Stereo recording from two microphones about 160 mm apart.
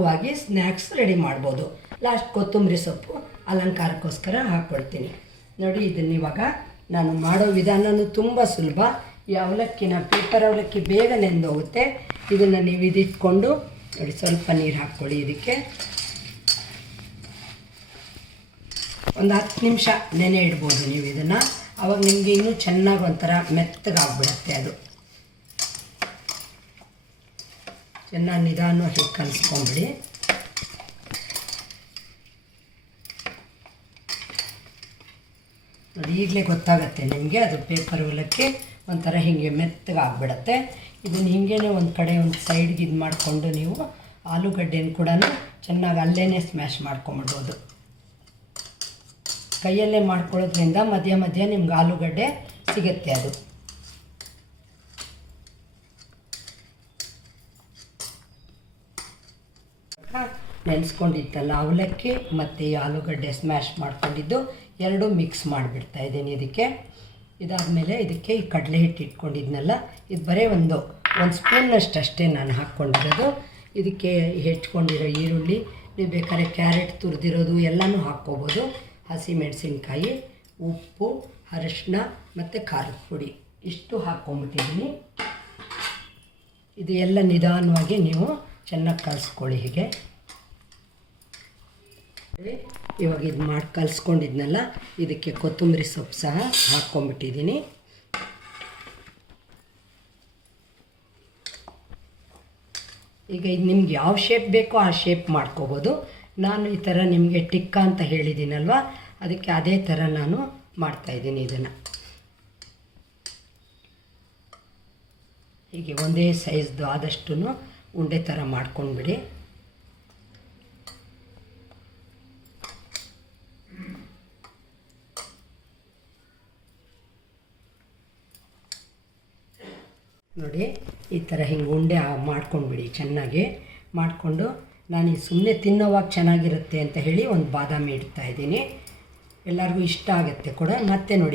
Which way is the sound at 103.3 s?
50° right (ahead or behind).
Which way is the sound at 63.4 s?
40° right (ahead or behind).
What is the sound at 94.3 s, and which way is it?
Speech, 60° right (ahead or behind).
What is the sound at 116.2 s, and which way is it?
Speech, 45° right (ahead or behind).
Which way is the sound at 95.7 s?
65° right (ahead or behind).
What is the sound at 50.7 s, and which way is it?
Speech, 45° right (ahead or behind).